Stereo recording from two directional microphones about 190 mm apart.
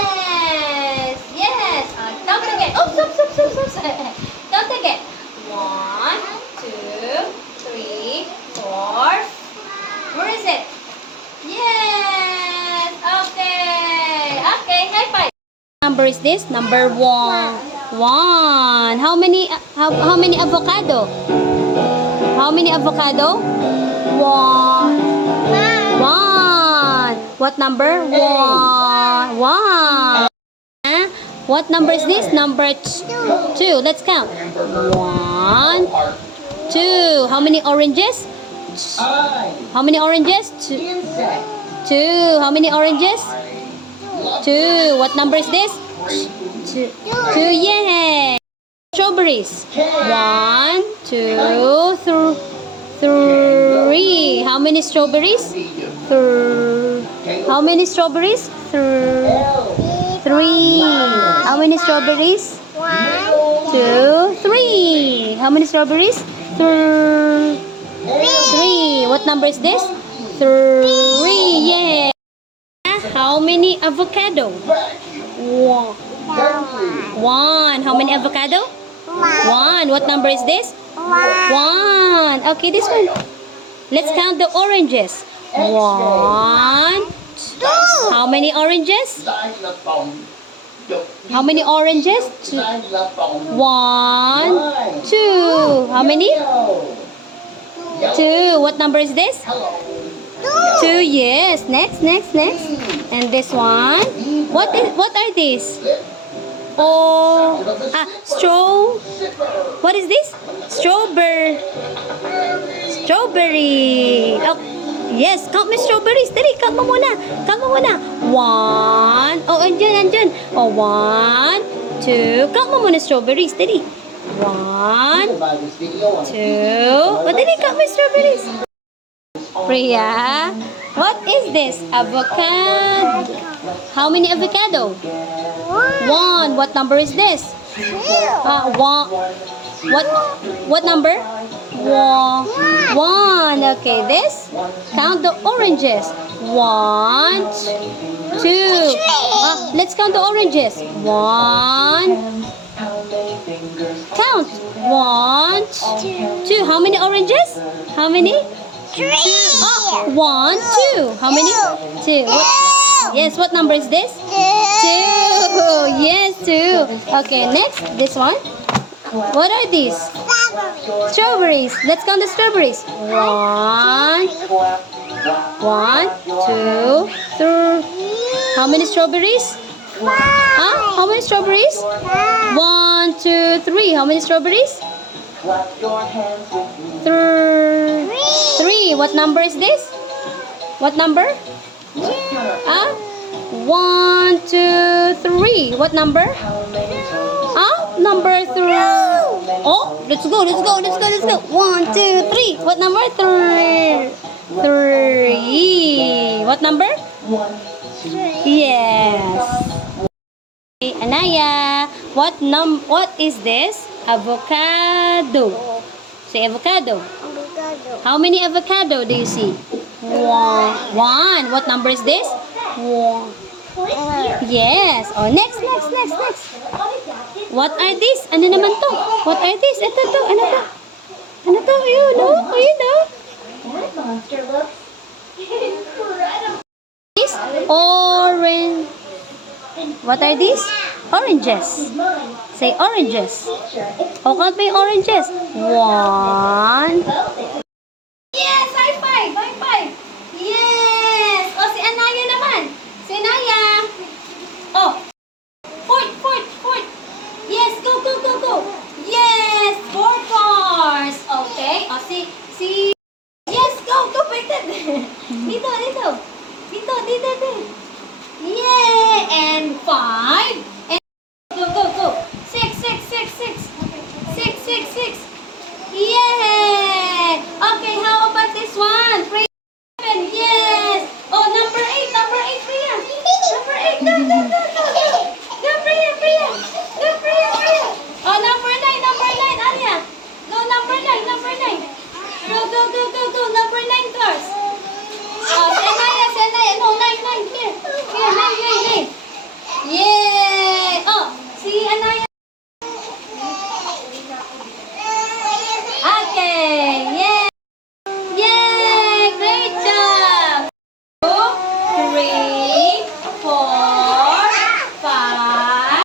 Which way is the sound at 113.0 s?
40° right (ahead or behind).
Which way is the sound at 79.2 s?
15° right (ahead or behind).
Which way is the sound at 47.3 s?
20° right (ahead or behind).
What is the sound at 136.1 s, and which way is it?
A child's voice, 20° right (ahead or behind).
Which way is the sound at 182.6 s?
20° right (ahead or behind).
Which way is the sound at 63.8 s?
15° right (ahead or behind).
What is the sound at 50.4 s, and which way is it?
A woman's voice, 25° right (ahead or behind).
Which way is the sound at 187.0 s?
20° right (ahead or behind).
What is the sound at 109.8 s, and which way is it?
A woman's voice, 30° right (ahead or behind).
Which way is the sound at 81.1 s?
10° right (ahead or behind).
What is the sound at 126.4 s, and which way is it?
A woman's voice, 30° right (ahead or behind).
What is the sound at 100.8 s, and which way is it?
A child's voice, 25° right (ahead or behind).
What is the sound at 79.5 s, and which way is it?
A child's voice, 35° right (ahead or behind).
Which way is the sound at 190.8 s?
25° right (ahead or behind).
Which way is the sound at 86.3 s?
30° right (ahead or behind).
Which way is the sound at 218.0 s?
30° right (ahead or behind).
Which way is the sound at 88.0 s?
30° right (ahead or behind).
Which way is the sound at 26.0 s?
15° right (ahead or behind).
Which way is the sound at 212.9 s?
30° right (ahead or behind).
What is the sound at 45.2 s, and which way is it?
A woman's voice, 25° right (ahead or behind).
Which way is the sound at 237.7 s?
20° right (ahead or behind).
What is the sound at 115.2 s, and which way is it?
A woman's voice, 35° right (ahead or behind).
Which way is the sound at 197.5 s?
20° right (ahead or behind).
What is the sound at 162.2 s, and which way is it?
Baby cry, 10° right (ahead or behind).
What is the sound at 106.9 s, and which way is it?
A woman's voice, 35° right (ahead or behind).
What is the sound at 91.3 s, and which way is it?
A child's voice, 25° right (ahead or behind).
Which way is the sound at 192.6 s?
25° right (ahead or behind).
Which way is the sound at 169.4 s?
20° right (ahead or behind).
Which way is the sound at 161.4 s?
Centre (ahead or behind).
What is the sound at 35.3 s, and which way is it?
A woman's voice, 30° right (ahead or behind).